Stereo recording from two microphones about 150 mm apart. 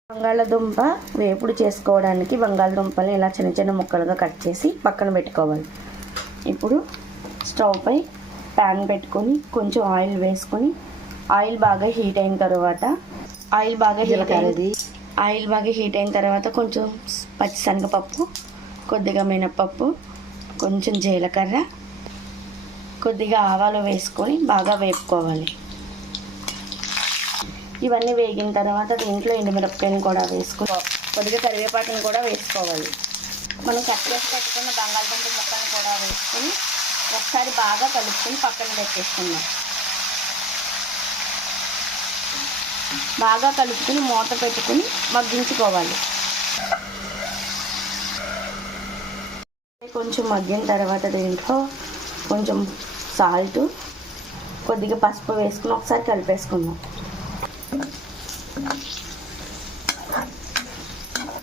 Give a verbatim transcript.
బంగాళదుంప వేపుడు చేసుకోవడానికి బంగాళదుంపలు ఇలా చిన్న చిన్న ముక్కలుగా కట్ చేసి పక్కన పెట్టుకోవాలి. ఇప్పుడు స్టవ్ పై ప్యాన్ పెట్టుకొని కొంచెం ఆయిల్ వేసుకొని ఆయిల్ బాగా హీట్ అయిన తర్వాత ఆయిల్ బాగా హీట్ అయింది ఆయిల్ బాగా హీట్ అయిన తర్వాత కొంచెం పచ్చిశనగపప్పు, కొద్దిగా మినపప్పు, కొంచెం జీలకర్ర, కొద్దిగా ఆవాలు వేసుకొని బాగా వేపుకోవాలి. ఇవన్నీ వేగిన తర్వాత దీంట్లో ఎండుమిరపకాయలు కూడా వేసుకొని కొద్దిగా కరివేపాకును కూడా వేసుకోవాలి. మనం కట్ చేసి పెట్టుకున్న బంగాళదుంప ముక్కలను కూడా వేసుకొని ఒకసారి బాగా కలుపుకొని పక్కన పెట్టేసుకుందాం. బాగా కలుపుకొని మూత పెట్టుకుని మగ్గించుకోవాలి. కొంచెం మగ్గిన తర్వాత దీంట్లో కొంచెం సాల్ట్, కొద్దిగా పసుపు వేసుకుని ఒకసారి కలిపేసుకుందాం.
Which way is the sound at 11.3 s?
25° right (ahead or behind).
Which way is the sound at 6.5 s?
25° right (ahead or behind).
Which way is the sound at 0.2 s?
20° right (ahead or behind).